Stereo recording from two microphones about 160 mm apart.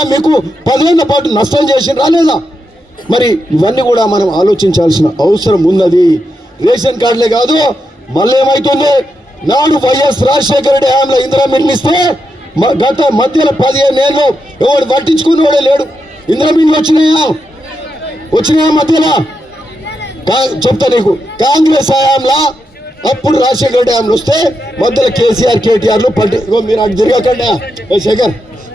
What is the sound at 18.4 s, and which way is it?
Speech, 25° right (ahead or behind).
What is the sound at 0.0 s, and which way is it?
A man's voice, 25° right (ahead or behind).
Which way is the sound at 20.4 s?
25° right (ahead or behind).